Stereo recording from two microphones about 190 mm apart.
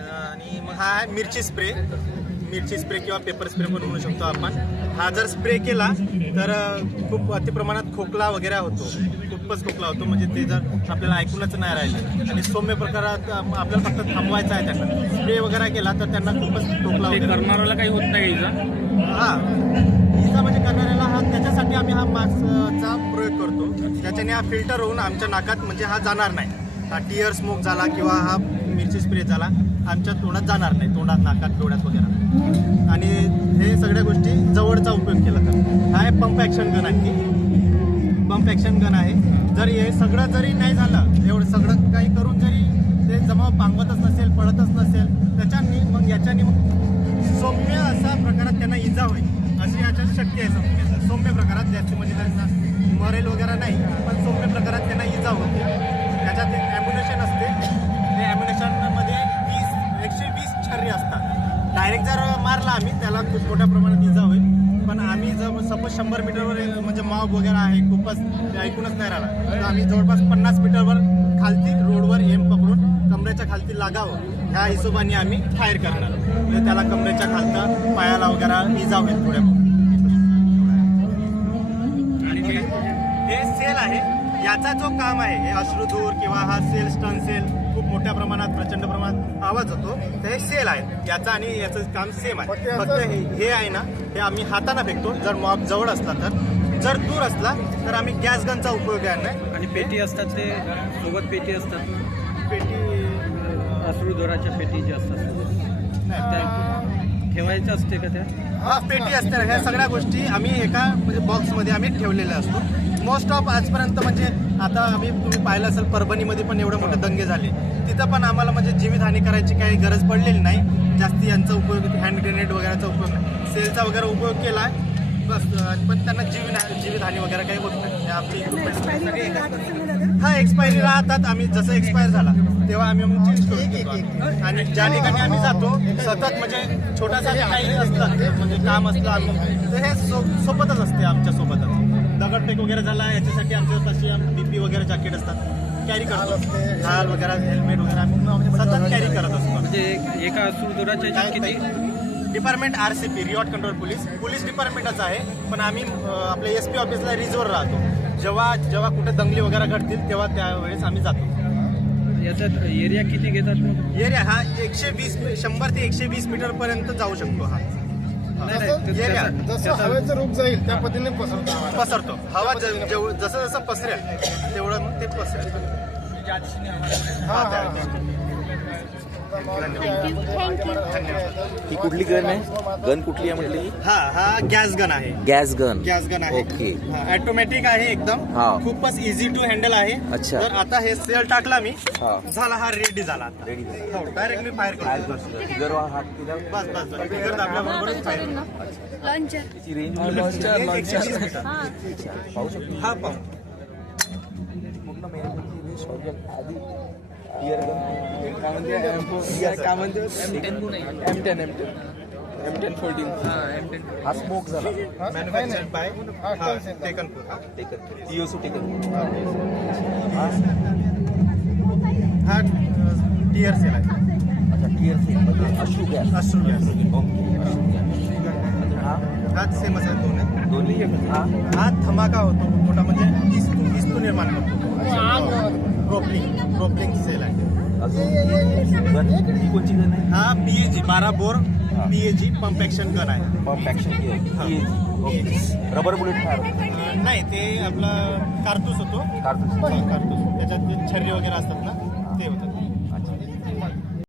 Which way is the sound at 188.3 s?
20° right (ahead or behind).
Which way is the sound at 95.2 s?
Centre (ahead or behind).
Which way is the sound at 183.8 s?
55° right (ahead or behind).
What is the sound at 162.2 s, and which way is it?
Speech, 45° left (ahead or behind).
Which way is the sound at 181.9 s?
10° right (ahead or behind).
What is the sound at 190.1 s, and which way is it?
Speech, 20° right (ahead or behind).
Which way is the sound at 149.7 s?
50° left (ahead or behind).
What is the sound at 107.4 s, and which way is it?
Speech, 45° left (ahead or behind).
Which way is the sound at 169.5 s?
15° left (ahead or behind).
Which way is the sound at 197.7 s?
25° right (ahead or behind).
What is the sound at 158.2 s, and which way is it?
Speech, 10° right (ahead or behind).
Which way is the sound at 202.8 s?
15° right (ahead or behind).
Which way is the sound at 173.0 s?
10° right (ahead or behind).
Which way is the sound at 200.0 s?
40° left (ahead or behind).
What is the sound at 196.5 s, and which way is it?
Speech, 15° right (ahead or behind).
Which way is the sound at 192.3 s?
10° right (ahead or behind).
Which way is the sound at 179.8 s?
35° left (ahead or behind).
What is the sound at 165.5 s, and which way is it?
Speech, centre (ahead or behind).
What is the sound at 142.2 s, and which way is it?
A man's voice, 15° left (ahead or behind).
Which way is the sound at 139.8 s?
10° right (ahead or behind).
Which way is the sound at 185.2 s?
15° right (ahead or behind).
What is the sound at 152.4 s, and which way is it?
A man's voice, centre (ahead or behind).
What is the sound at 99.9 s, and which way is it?
Speech, 55° left (ahead or behind).